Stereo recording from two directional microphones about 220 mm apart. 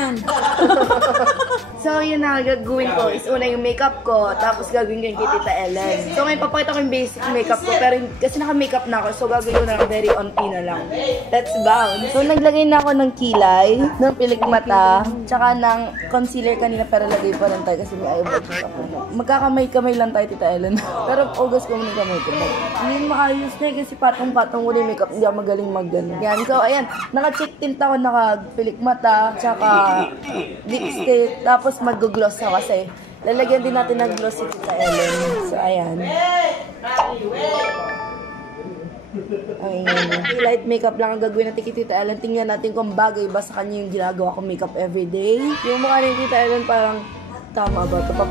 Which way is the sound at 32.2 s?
20° right (ahead or behind).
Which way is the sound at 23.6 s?
20° right (ahead or behind).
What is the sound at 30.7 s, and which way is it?
Speech, 20° right (ahead or behind).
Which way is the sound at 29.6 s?
Centre (ahead or behind).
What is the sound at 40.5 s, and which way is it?
A woman's voice, 25° right (ahead or behind).